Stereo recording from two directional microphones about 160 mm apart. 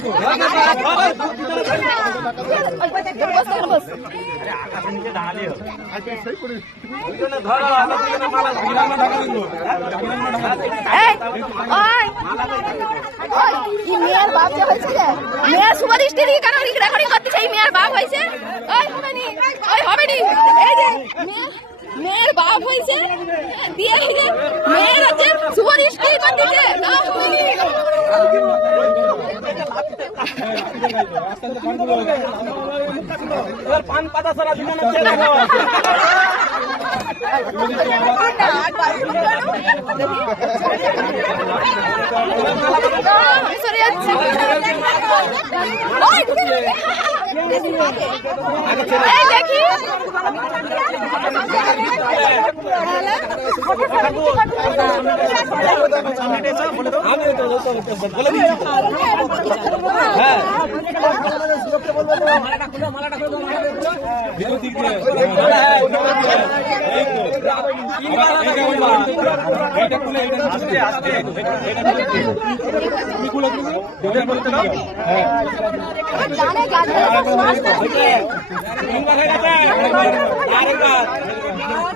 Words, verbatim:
মেয়ের বাপ যে হয়েছে মেয়ের সুপারিস্টের কেন রেকর্ডিং করতে চাই মেয়ের বাপ হয়েছে ওই হবে নি ওই হবে নি এই যে মেয়ের বাপ হয়েছে দিয়ে মেয়ের হচ্ছে সুপারিস্টের করতেছে পান পাতা সারা জীবন দেখি জানে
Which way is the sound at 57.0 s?
40° left (ahead or behind).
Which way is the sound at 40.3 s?
Centre (ahead or behind).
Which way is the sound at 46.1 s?
15° left (ahead or behind).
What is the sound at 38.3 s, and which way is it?
Speech, centre (ahead or behind).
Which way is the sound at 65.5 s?
30° left (ahead or behind).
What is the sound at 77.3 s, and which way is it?
Speech, 20° left (ahead or behind).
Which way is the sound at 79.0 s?
45° left (ahead or behind).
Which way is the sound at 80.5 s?
45° left (ahead or behind).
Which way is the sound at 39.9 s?
15° right (ahead or behind).